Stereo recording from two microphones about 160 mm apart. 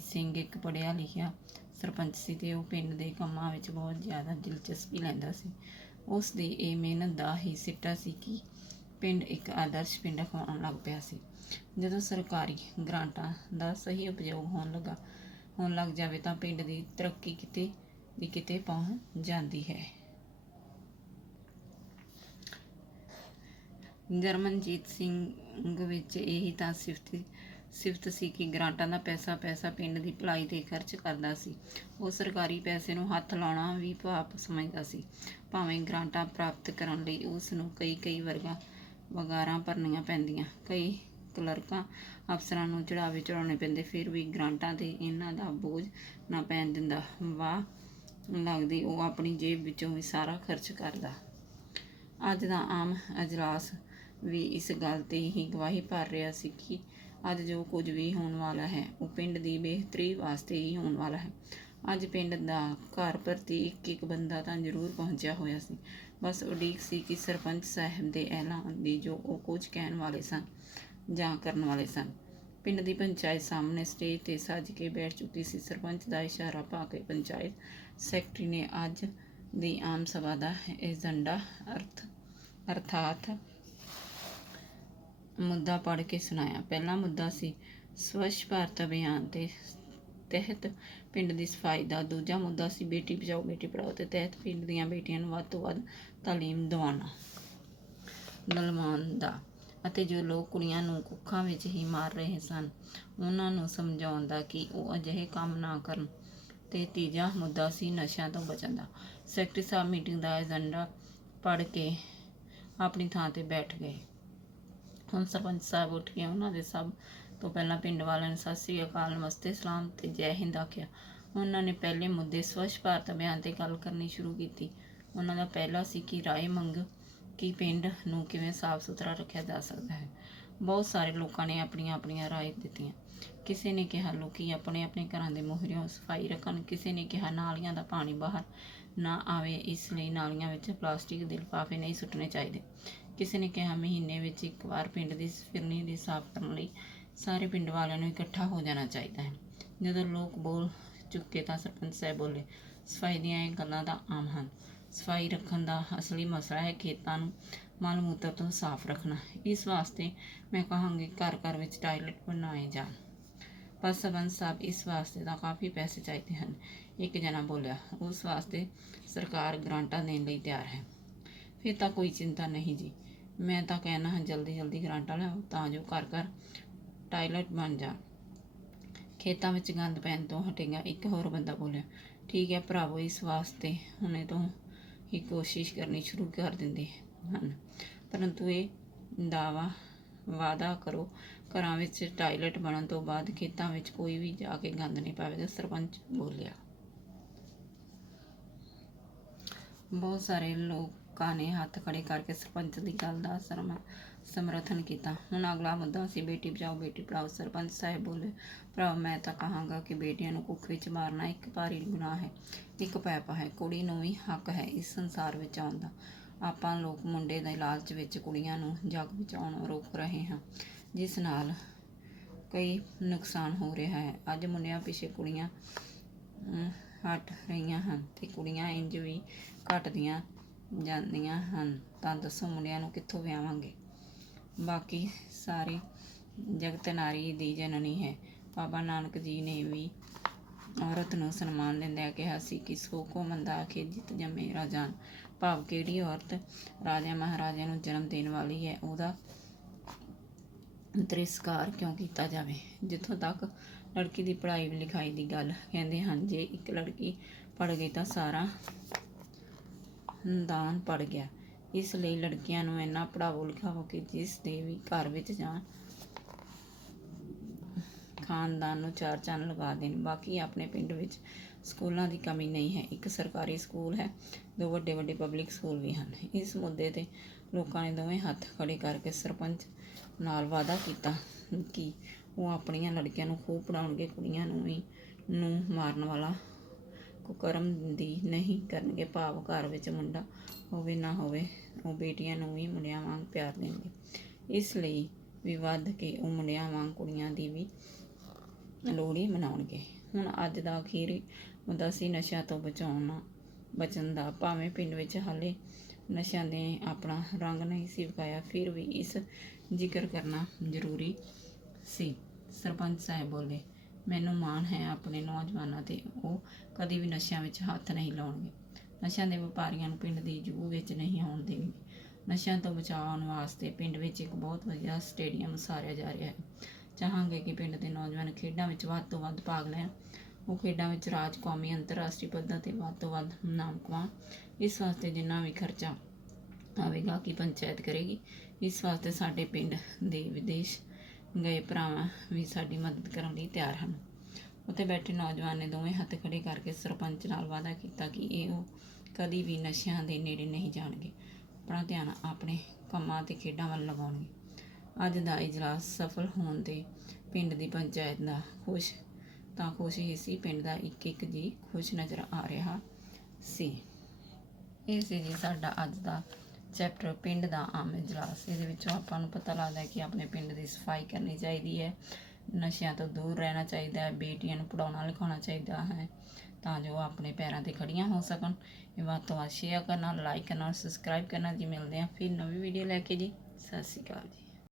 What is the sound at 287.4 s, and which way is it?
A woman's voice, 15° right (ahead or behind).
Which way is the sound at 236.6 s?
10° right (ahead or behind).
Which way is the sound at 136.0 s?
5° right (ahead or behind).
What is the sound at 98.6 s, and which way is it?
Speech, 5° right (ahead or behind).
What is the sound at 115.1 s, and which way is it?
Speech, 5° right (ahead or behind).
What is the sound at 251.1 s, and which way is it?
A woman's voice, 20° right (ahead or behind).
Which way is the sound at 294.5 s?
15° right (ahead or behind).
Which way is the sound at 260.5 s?
15° right (ahead or behind).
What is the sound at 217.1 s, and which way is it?
Speech, 10° right (ahead or behind).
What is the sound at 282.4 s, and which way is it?
A woman's voice, 15° right (ahead or behind).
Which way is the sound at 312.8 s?
5° right (ahead or behind).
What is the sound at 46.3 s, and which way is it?
Speech, 15° right (ahead or behind).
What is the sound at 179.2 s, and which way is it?
A woman's voice, 5° right (ahead or behind).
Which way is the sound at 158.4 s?
5° right (ahead or behind).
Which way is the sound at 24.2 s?
10° right (ahead or behind).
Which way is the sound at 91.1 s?
5° right (ahead or behind).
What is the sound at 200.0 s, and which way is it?
Speech, 10° right (ahead or behind).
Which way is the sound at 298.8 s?
20° right (ahead or behind).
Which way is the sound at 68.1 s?
10° right (ahead or behind).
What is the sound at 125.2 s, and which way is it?
Speech, 5° right (ahead or behind).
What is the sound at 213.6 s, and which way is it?
Speech, 10° right (ahead or behind).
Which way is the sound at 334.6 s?
15° right (ahead or behind).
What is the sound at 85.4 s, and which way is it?
A woman's voice, 5° right (ahead or behind).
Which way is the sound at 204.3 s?
10° right (ahead or behind).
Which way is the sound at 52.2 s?
15° right (ahead or behind).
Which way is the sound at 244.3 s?
10° right (ahead or behind).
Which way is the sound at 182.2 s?
5° right (ahead or behind).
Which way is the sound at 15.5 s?
15° right (ahead or behind).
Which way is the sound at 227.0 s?
10° right (ahead or behind).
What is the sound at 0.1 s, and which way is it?
A woman's voice, 10° right (ahead or behind).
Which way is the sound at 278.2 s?
15° right (ahead or behind).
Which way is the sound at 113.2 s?
5° right (ahead or behind).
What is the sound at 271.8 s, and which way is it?
A woman's voice, 15° right (ahead or behind).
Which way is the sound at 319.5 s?
15° right (ahead or behind).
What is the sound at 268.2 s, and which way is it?
A woman's voice, 15° right (ahead or behind).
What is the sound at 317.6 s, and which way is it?
A woman's voice, 15° right (ahead or behind).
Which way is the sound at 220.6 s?
55° left (ahead or behind).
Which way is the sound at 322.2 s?
15° right (ahead or behind).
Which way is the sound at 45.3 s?
15° right (ahead or behind).